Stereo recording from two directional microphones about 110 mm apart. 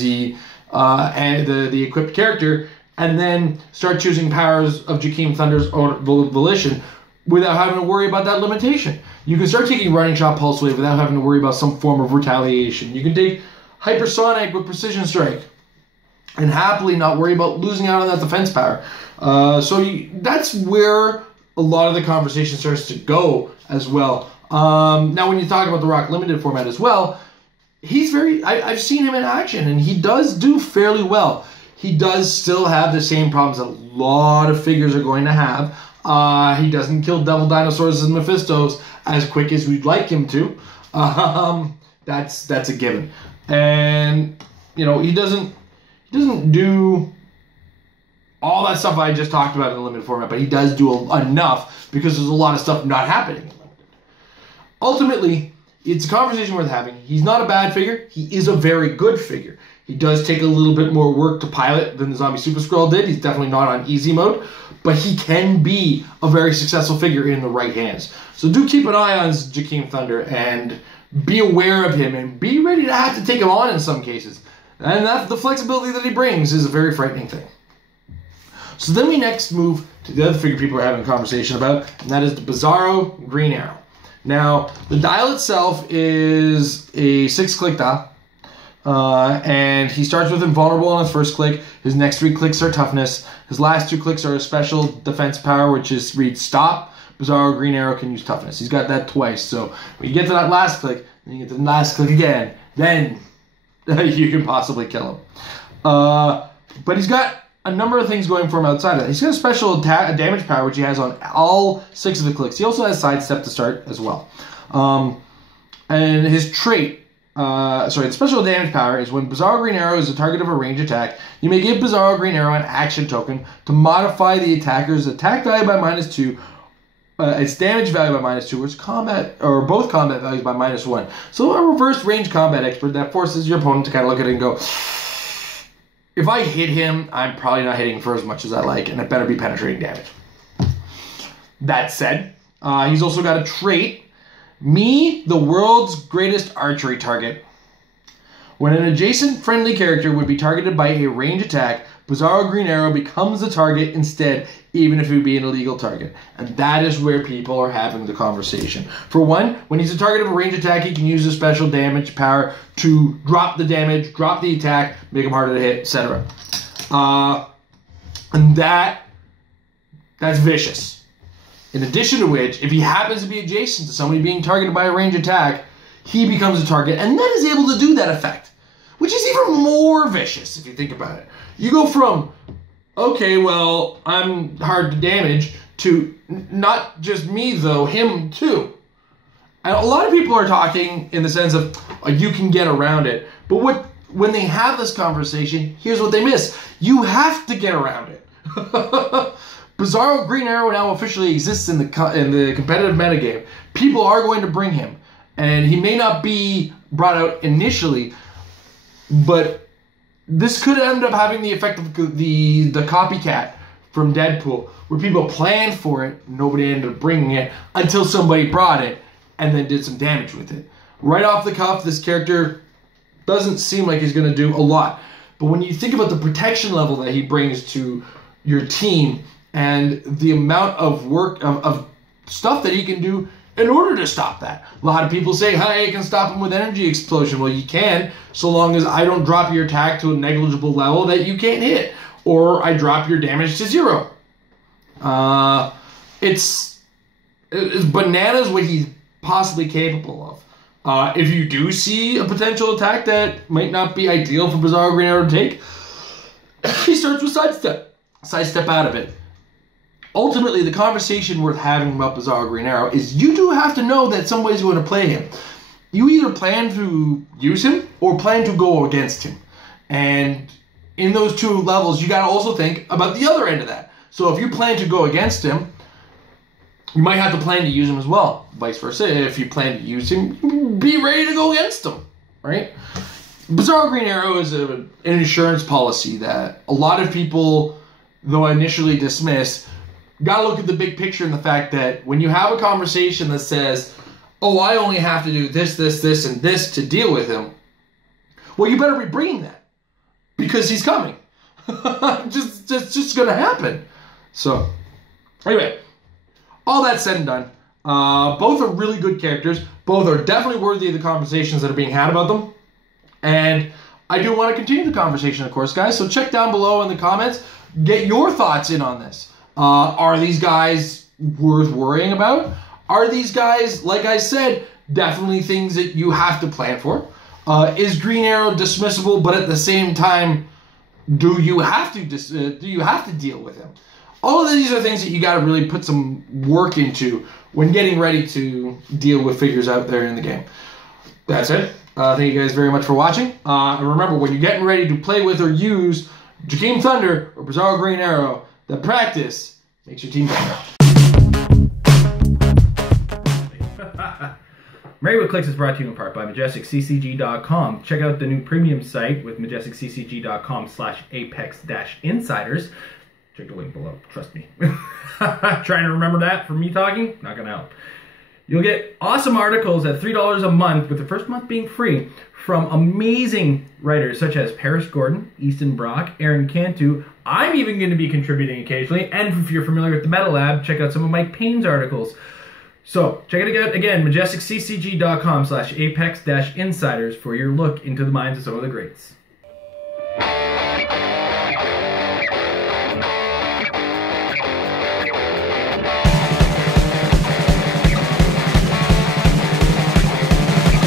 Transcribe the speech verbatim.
the uh, and the the equipped character, and then start choosing powers of Jakeem Thunder's own volition without having to worry about that limitation. You can start taking Running Shot, Pulse Wave without having to worry about some form of retaliation. You can take Hypersonic with Precision Strike and happily not worry about losing out on that defense power. Uh, so you, that's where a lot of the conversation starts to go as well. Um, now, when you talk about the Rock Limited format as well, he's very, I, I've seen him in action, and he does do fairly well. He does still have the same problems that a lot of figures are going to have. Uh, he doesn't kill Devil Dinosaurs and Mephistos as quick as we'd like him to. Um, that's that's a given. And, you know, he doesn't, he doesn't do all that stuff I just talked about in the limited format, but he does do a, enough because there's a lot of stuff not happening in limited. Ultimately, it's a conversation worth having. He's not a bad figure. He is a very good figure. He does take a little bit more work to pilot than the Zombie Super Skrull did. He's definitely not on easy mode, but he can be a very successful figure in the right hands. So do keep an eye on Jakeem Thunder and be aware of him and be ready to have to take him on in some cases. And that, the flexibility that he brings is a very frightening thing. So then we next move to the other figure people are having a conversation about, and that is the Bizarro Green Arrow. Now, the dial itself is a six-click dial. Uh, and he starts with Invulnerable on his first click. His next three clicks are Toughness. His last two clicks are a special defense power, which is read Stop. Bizarro Green Arrow can use Toughness. He's got that twice. So when you get to that last click, then you get to the last click again, then you can possibly kill him. Uh, but he's got a number of things going for him outside of that. He's got a special damage power, which he has on all six of the clicks. He also has Sidestep to start as well. Um, and his trait, Uh, sorry, the special damage power is when Bizarro Green Arrow is the target of a range attack, you may give Bizarro Green Arrow an action token to modify the attacker's attack value by minus two, uh, its damage value by minus two, or its combat, or both combat values by minus one. So a reverse range combat expert that forces your opponent to kind of look at it and go, if I hit him, I'm probably not hitting for as much as I like, and it better be penetrating damage. That said, uh, he's also got a trait, Me, the world's greatest archery target. When an adjacent friendly character would be targeted by a range attack, Bizarro Green Arrow becomes the target instead, even if it would be an illegal target. And that is where people are having the conversation. For one, when he's a target of a range attack, he can use a special damage power to drop the damage, drop the attack, make him harder to hit, et cetera. Uh, and that, that's vicious. In addition to which, if he happens to be adjacent to somebody being targeted by a range attack, he becomes a target and then is able to do that effect, which is even more vicious if you think about it. You go from, okay, well, I'm hard to damage, to not just me though, him too. And a lot of people are talking in the sense of, oh, you can get around it. But what when they have this conversation, here's what they miss. You have to get around it. Bizarro Green Arrow now officially exists in the in the competitive metagame. People are going to bring him, and he may not be brought out initially, But this could end up having the effect of the, the copycat from Deadpool, where people planned for it, nobody ended up bringing it until somebody brought it and then did some damage with it. Right off the cuff, this character doesn't seem like he's going to do a lot. But when you think about the protection level that he brings to your team and the amount of work, of, of stuff that he can do in order to stop that. A lot of people say, hey, I can stop him with energy explosion. Well, you can, so long as I don't drop your attack to a negligible level that you can't hit, or I drop your damage to zero. Uh, it's, it's bananas what he's possibly capable of. Uh, if you do see a potential attack that might not be ideal for Bizarro Green Arrow to take, he starts with Sidestep. Sidestep out of it. Ultimately, the conversation worth having about Bizarro Green Arrow is you do have to know that somebody's going to play him. You either plan to use him or plan to go against him. And in those two levels, you got to also think about the other end of that. So if you plan to go against him, you might have to plan to use him as well. Vice versa, if you plan to use him, be ready to go against him, right? Bizarro Green Arrow is a, an insurance policy that a lot of people, though initially dismiss, got to look at the big picture and the fact that when you have a conversation that says, oh, I only have to do this, this, this, and this to deal with him, well, you better be bringing that because he's coming. just, just, just going to happen. So, anyway, all that said and done, uh, both are really good characters. Both are definitely worthy of the conversations that are being had about them. And I do want to continue the conversation, of course, guys. So check down below in the comments. Get your thoughts in on this. Uh, are these guys worth worrying about? Are these guys, like I said, definitely things that you have to plan for? Uh, is Green Arrow dismissible, but at the same time, do you have to dis uh, do you have to deal with him? All of these are things that you got to really put some work into when getting ready to deal with figures out there in the game. That's it. Uh, thank you guys very much for watching. Uh, and remember, when you're getting ready to play with or use Jakeem Thunder or Bizarro Green Arrow, the practice makes your team better. Married with Clicks is brought to you in part by Majestic C C G dot com. Check out the new premium site with Majestic C C G dot com slash Apex dash Insiders. Check the link below. Trust me. Trying to remember that from me talking? Not going to help. You'll get awesome articles at three dollars a month, with the first month being free, from amazing writers such as Paris Gordon, Easton Brock, Aaron Cantu. I'm even going to be contributing occasionally. And if you're familiar with the Metal Lab, check out some of Mike Payne's articles. So check it out again, Majestic C C G dot com slash Apex dash Insiders for your look into the minds of some of the greats.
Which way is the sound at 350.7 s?
Centre (ahead or behind).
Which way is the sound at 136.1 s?
35° right (ahead or behind).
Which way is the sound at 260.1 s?
35° right (ahead or behind).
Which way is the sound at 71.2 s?
30° right (ahead or behind).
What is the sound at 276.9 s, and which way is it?
Speech, 35° right (ahead or behind).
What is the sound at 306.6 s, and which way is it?
Speech, 25° right (ahead or behind).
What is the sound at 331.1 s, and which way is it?
Speech, 30° right (ahead or behind).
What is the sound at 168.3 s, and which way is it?
Speech, 30° right (ahead or behind).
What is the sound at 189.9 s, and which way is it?
Speech, 30° right (ahead or behind).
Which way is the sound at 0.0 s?
35° right (ahead or behind).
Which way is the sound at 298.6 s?
30° right (ahead or behind).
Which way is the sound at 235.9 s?
30° right (ahead or behind).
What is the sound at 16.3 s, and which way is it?
Speech, 25° right (ahead or behind).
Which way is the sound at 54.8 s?
35° right (ahead or behind).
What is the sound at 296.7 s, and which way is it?
Speech, 35° right (ahead or behind).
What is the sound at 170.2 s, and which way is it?
Speech, 30° right (ahead or behind).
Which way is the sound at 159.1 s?
35° right (ahead or behind).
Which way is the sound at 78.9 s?
30° right (ahead or behind).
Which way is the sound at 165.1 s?
25° right (ahead or behind).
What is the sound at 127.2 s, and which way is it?
Speech, 35° right (ahead or behind).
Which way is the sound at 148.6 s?
35° right (ahead or behind).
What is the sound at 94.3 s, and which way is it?
Speech, 40° right (ahead or behind).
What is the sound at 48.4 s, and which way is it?
Speech, 30° right (ahead or behind).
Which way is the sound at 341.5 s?
35° right (ahead or behind).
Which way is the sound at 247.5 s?
35° right (ahead or behind).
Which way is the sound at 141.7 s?
35° right (ahead or behind).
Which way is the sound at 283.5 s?
35° right (ahead or behind).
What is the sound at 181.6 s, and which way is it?
Speech, 30° right (ahead or behind).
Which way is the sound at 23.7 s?
30° right (ahead or behind).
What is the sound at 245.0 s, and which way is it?
Speech, 35° right (ahead or behind).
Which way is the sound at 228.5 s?
35° right (ahead or behind).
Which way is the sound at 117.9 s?
35° right (ahead or behind).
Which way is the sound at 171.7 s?
30° right (ahead or behind).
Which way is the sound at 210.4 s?
25° right (ahead or behind).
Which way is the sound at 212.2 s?
30° right (ahead or behind).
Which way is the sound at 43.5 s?
40° right (ahead or behind).